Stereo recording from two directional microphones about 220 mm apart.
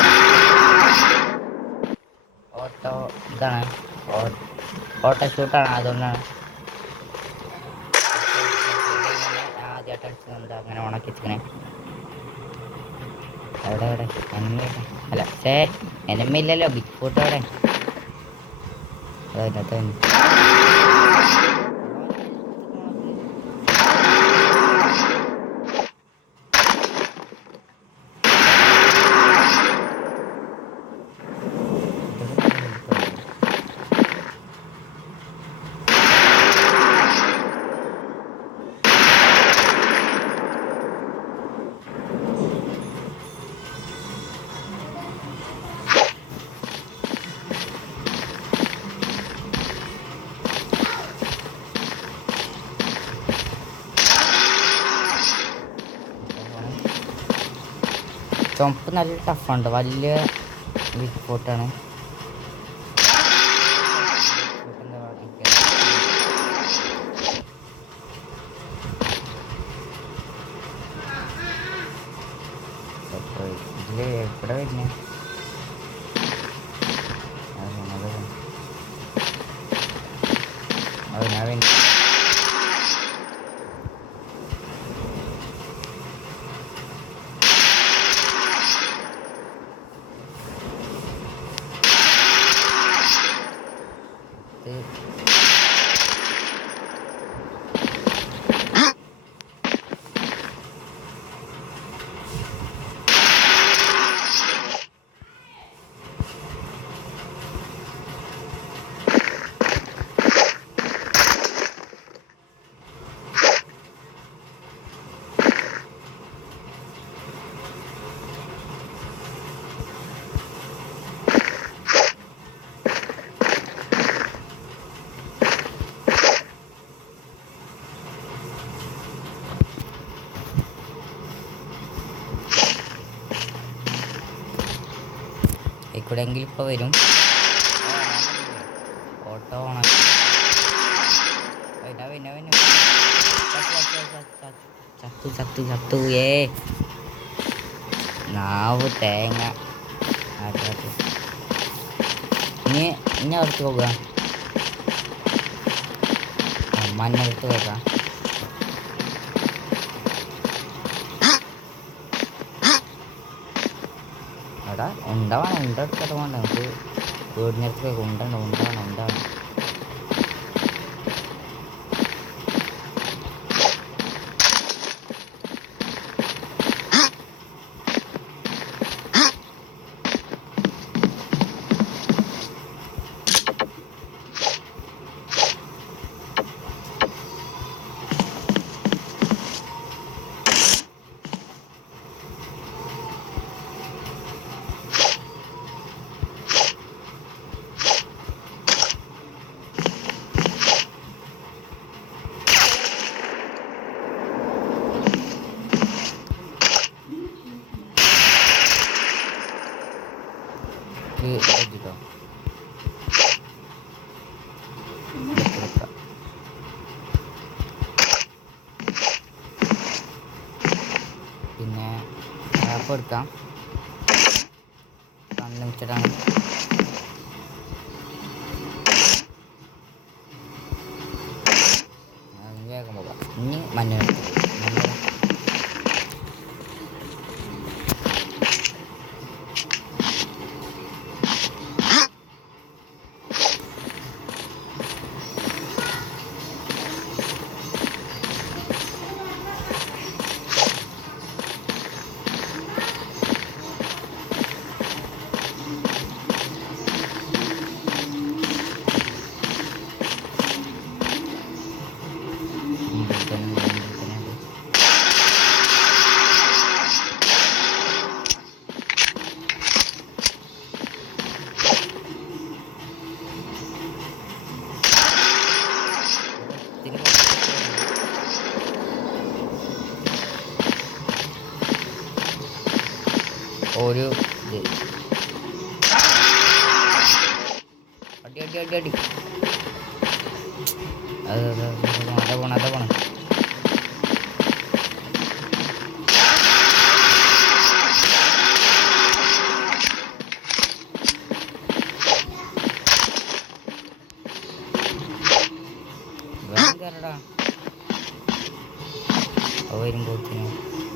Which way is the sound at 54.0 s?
45° left (ahead or behind).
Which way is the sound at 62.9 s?
45° left (ahead or behind).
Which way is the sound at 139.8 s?
40° left (ahead or behind).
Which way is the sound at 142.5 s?
40° left (ahead or behind).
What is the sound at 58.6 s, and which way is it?
Speech, 15° right (ahead or behind).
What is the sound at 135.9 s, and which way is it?
Speech, 5° right (ahead or behind).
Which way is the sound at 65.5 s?
45° left (ahead or behind).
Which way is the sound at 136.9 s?
45° left (ahead or behind).